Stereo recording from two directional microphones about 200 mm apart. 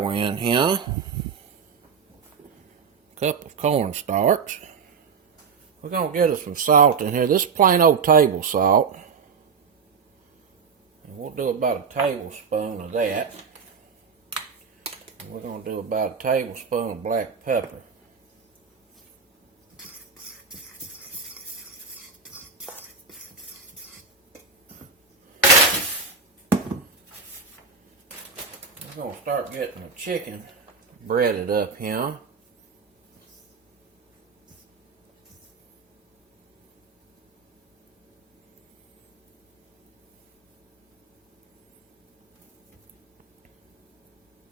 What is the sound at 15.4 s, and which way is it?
Speech, 40° right (ahead or behind).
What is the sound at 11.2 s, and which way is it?
Speech, 40° right (ahead or behind).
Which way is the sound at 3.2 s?
35° right (ahead or behind).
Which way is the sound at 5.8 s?
45° right (ahead or behind).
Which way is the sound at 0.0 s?
25° right (ahead or behind).